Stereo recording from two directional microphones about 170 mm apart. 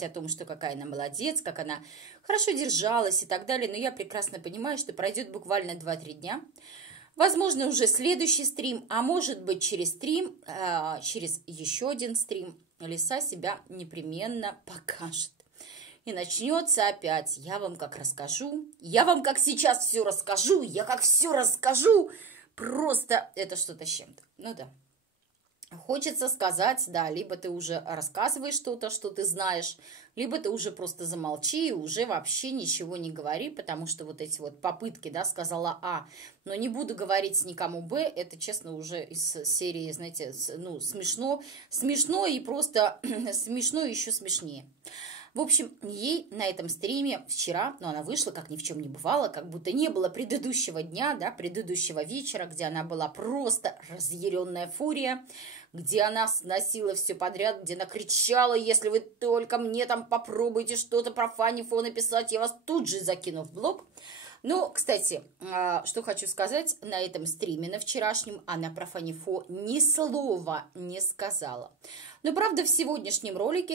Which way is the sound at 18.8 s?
25° right (ahead or behind).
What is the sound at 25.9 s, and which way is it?
Speech, 20° right (ahead or behind).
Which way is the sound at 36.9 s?
20° right (ahead or behind).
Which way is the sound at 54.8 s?
20° right (ahead or behind).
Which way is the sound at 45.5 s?
20° right (ahead or behind).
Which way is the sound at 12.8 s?
20° right (ahead or behind).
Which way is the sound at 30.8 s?
20° right (ahead or behind).